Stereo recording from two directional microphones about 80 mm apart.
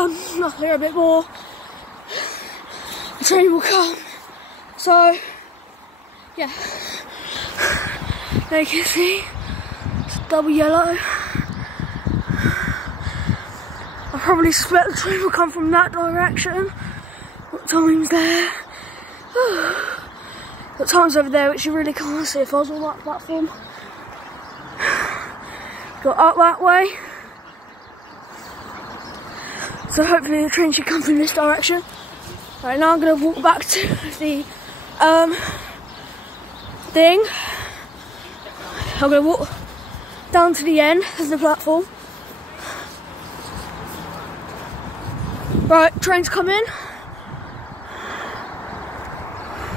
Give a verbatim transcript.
Um, I'll clear a bit more. The training will come. So, yeah. There you can see, it's double yellow. I probably expect the train will come from that direction. What time's there? Got times over there which you really can't see if I was on that platform. Got up that way. So hopefully the train should come from this direction. Right, now I'm going to walk back to the um, thing. I'm going to walk down to the end of the platform. Right, train's coming.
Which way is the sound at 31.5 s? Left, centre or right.
Left.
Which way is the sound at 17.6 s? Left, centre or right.
Right.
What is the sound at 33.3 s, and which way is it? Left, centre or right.
A woman's voice, centre.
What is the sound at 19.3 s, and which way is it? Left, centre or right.
Speech, centre.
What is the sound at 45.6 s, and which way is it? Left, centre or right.
Speech, centre.